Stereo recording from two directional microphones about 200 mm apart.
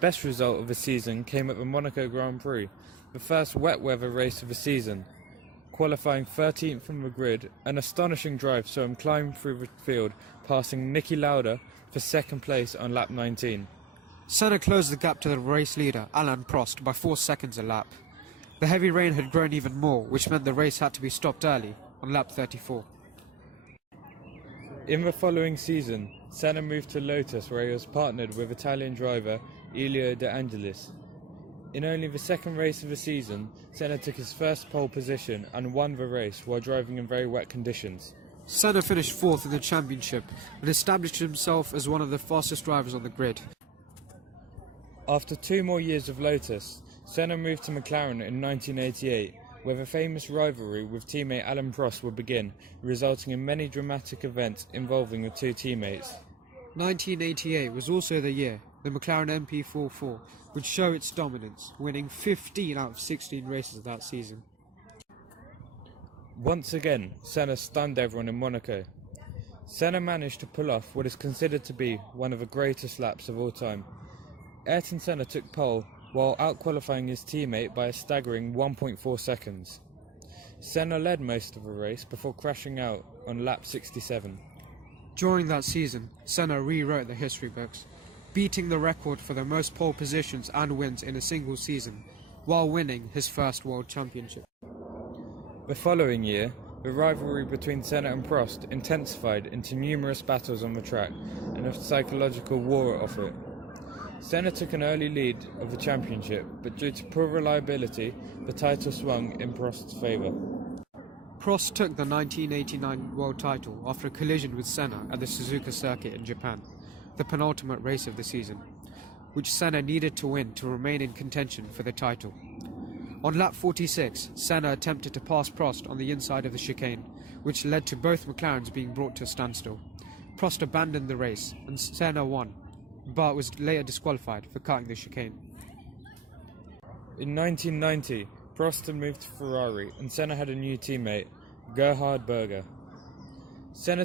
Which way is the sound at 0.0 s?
50° right (ahead or behind).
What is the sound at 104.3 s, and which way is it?
Speech, 50° right (ahead or behind).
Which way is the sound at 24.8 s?
50° right (ahead or behind).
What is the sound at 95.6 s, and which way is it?
Speech, 50° right (ahead or behind).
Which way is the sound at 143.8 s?
45° right (ahead or behind).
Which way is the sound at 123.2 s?
45° right (ahead or behind).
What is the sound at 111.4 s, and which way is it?
Speech, 45° right (ahead or behind).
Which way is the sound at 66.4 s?
45° right (ahead or behind).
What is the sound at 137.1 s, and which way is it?
Speech, 45° right (ahead or behind).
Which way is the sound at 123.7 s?
45° right (ahead or behind).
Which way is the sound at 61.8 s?
40° right (ahead or behind).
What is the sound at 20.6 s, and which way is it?
Speech, 45° right (ahead or behind).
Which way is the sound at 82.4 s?
45° right (ahead or behind).